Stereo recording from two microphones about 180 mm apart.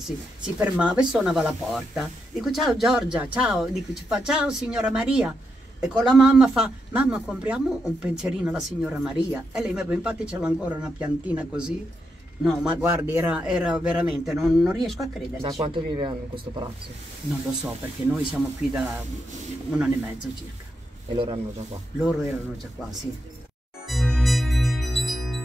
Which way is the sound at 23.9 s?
Centre (ahead or behind).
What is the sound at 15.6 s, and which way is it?
Speech, 30° right (ahead or behind).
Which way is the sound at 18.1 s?
5° right (ahead or behind).